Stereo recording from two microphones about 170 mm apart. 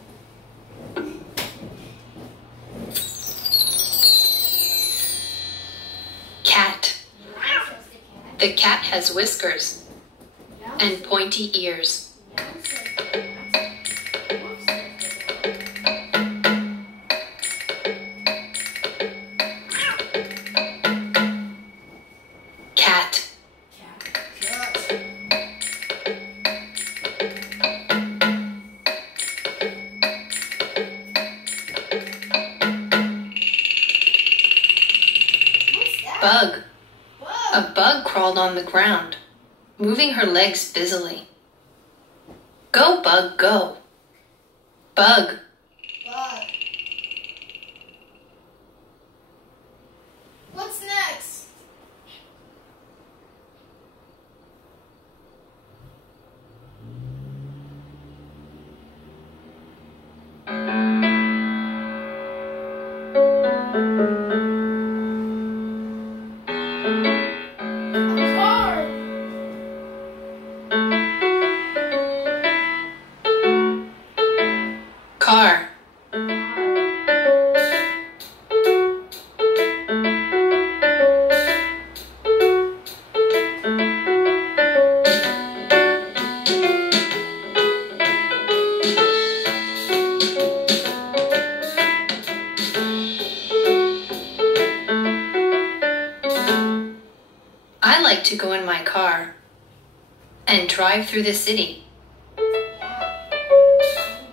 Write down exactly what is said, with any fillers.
Cat. The cat has whiskers and pointy ears. Cat. Bug. A bug crawled on the ground, moving her legs busily. Go, bug, go. Bug. Bug. What's next? Car. I like to go in my car and drive through the city.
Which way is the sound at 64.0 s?
40° left (ahead or behind).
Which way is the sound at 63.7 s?
65° left (ahead or behind).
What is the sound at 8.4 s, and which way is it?
A woman's voice, 10° right (ahead or behind).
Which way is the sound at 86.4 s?
10° right (ahead or behind).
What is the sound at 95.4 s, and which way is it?
Music, 10° right (ahead or behind).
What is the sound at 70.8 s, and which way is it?
Music, 60° left (ahead or behind).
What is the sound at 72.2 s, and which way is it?
Music, 10° right (ahead or behind).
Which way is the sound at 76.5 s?
10° right (ahead or behind).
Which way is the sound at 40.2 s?
10° right (ahead or behind).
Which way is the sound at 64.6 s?
65° left (ahead or behind).